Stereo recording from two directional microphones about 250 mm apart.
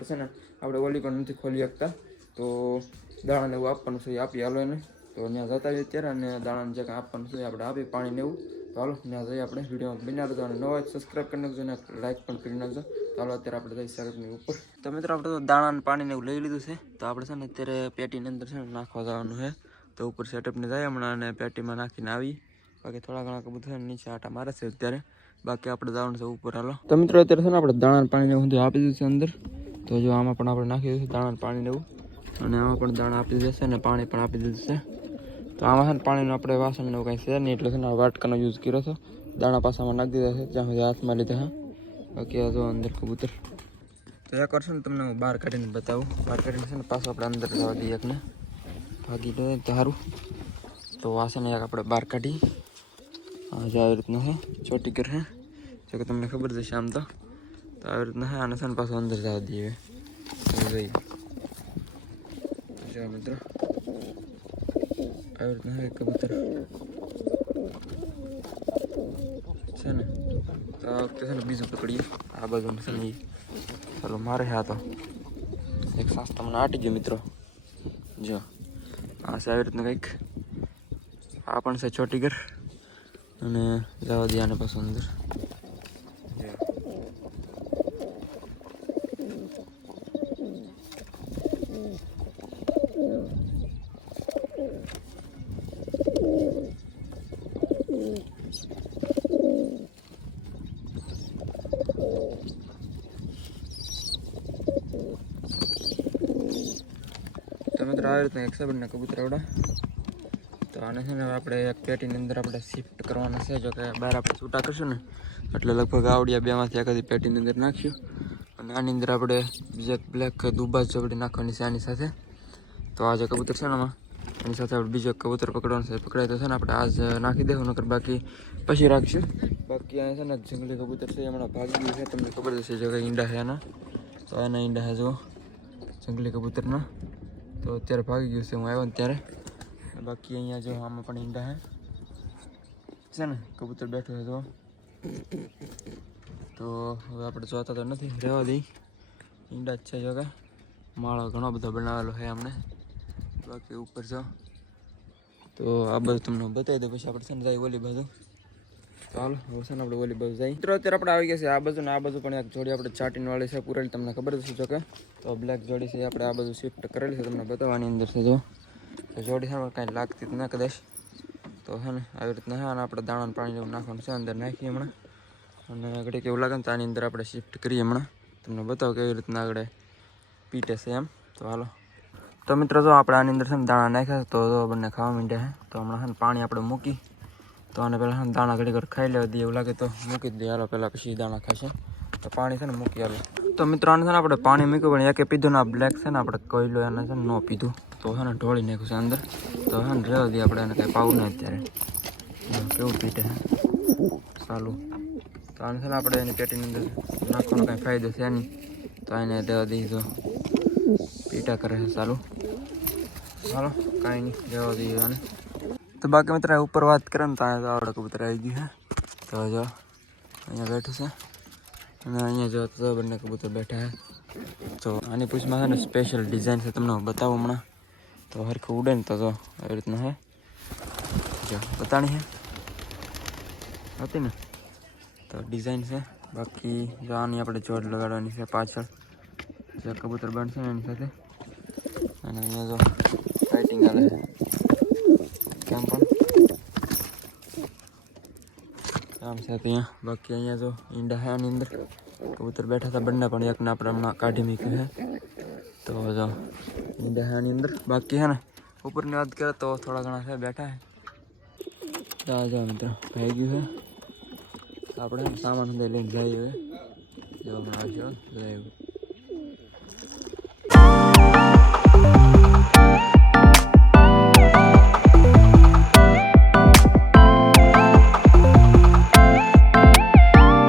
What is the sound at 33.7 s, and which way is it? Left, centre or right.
Speech, right.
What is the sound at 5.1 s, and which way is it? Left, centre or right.
Speech, left.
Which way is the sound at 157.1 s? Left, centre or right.
Right.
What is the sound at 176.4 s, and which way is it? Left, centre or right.
Speech, centre.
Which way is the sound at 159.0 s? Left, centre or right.
Left.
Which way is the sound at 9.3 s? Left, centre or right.
Centre.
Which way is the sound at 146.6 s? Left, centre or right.
Centre.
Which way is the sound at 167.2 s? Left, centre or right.
Left.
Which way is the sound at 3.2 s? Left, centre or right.
Left.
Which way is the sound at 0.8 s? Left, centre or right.
Centre.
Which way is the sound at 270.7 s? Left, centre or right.
Centre.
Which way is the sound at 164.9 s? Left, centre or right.
Left.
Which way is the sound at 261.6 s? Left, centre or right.
Centre.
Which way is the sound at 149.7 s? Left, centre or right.
Left.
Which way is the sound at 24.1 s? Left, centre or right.
Centre.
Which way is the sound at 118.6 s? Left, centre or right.
Centre.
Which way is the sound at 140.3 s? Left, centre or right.
Centre.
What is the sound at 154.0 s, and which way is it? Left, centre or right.
Speech, centre.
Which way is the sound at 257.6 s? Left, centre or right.
Centre.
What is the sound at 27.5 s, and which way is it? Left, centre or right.
Speech, centre.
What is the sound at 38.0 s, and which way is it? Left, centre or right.
Speech, left.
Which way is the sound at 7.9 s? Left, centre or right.
Centre.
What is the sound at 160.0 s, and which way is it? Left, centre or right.
Speech, left.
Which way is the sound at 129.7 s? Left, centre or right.
Left.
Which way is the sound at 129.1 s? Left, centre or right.
Left.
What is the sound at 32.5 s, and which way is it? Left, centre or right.
Speech, right.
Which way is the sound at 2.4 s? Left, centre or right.
Left.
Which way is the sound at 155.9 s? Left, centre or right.
Left.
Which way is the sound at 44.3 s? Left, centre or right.
Right.